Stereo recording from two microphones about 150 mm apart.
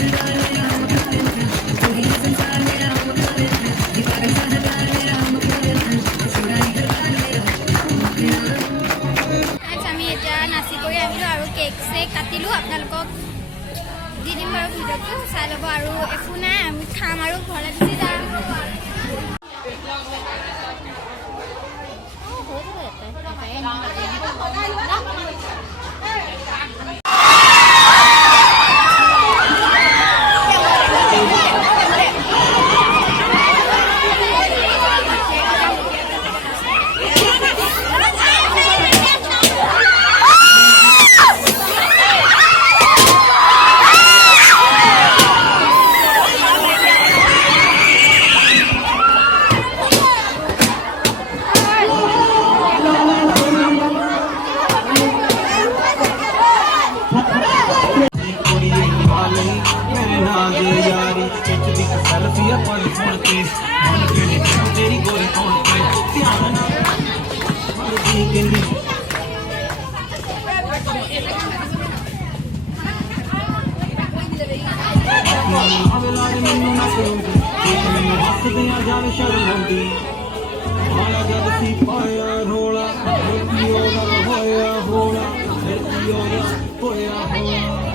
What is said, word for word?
আমি এতিয়া নাচি কৰি আহিলোঁ আৰু কেক চেক কাটিলোঁ। আপোনালোকক দি দিম বাৰু ভিডিঅ'টো চাই ল'ব। আৰু একো নাই, আমি খাম আৰু ঘৰলৈ গুচি যাম।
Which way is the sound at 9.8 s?
5° left (ahead or behind).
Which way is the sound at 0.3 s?
90° right.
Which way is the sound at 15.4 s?
5° left (ahead or behind).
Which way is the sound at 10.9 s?
Centre (ahead or behind).